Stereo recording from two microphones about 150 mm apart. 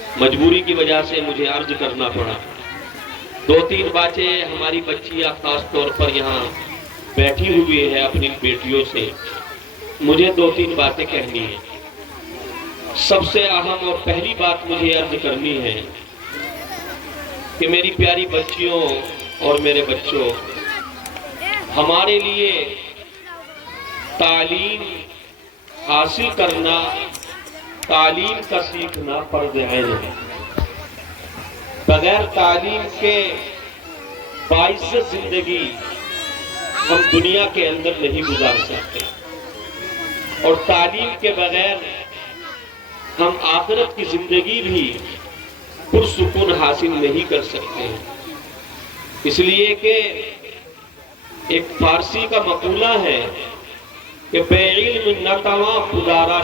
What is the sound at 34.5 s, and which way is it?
A man's voice, 55° right (ahead or behind).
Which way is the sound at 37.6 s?
55° right (ahead or behind).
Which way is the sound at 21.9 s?
60° right (ahead or behind).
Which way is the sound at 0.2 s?
40° right (ahead or behind).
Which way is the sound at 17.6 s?
55° right (ahead or behind).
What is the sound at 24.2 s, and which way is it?
A man's voice, 55° right (ahead or behind).